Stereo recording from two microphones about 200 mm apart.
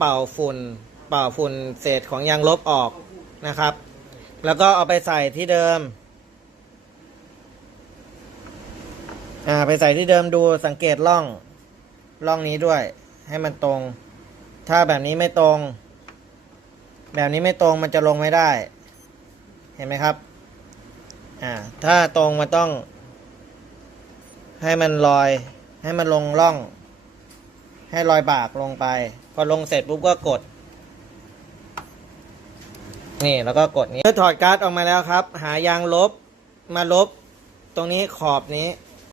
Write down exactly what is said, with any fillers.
เป่าฝุ่นเป่าฝุ่นเศษของยางลบออกนะครับแล้วก็เอาไปใส่ที่เดิมอ่าไปใส่ที่เดิมดูสังเกตร่องร่องนี้ด้วยให้มันตรงถ้าแบบนี้ไม่ตรงแบบนี้ไม่ตรงมันจะลงไม่ได้เห็นไหมครับอ่าถ้าตรงมันต้องให้มันลอยให้มันลงร่องให้รอยบากลงไปพอลงเสร็จปุ๊บก็กดนี่แล้วก็กดนี้เมื่อถอดการ์ดออกมาแล้วครับหายางลบมาลบตรงนี้ขอบนี้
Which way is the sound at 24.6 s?
Centre (ahead or behind).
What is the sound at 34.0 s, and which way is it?
Speech, 15° right (ahead or behind).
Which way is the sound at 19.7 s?
15° right (ahead or behind).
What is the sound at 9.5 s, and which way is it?
A man's voice, 20° right (ahead or behind).